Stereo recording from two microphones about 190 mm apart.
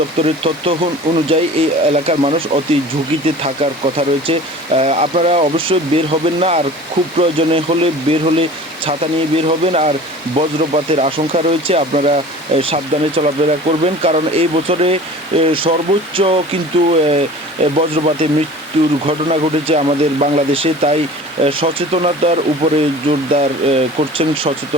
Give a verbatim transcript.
দপ্তরের তথ্য অনুযায়ী এই এলাকার মানুষ অতি ঝুঁকিতে থাকার কথা রয়েছে। আপনারা অবশ্যই বের হবেন না, আর খুব প্রয়োজনে হলে বের হলে ছাতা নিয়ে বের হবেন। আর বজ্রপাতের আশঙ্কা রয়েছে, আপনারা সাবধানে চলাফেরা করবেন, কারণ এই বছরে সর্বোচ্চ কিন্তু বজ্রপাতে মৃত্যুর ঘটনা ঘটেছে আমাদের বাংলাদেশে। তাই সচেতনতার উপরে জোরদার করছেন সচেতন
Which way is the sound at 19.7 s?
35° right (ahead or behind).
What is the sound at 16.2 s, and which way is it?
Speech, 30° right (ahead or behind).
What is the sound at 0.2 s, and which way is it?
Speech, 30° right (ahead or behind).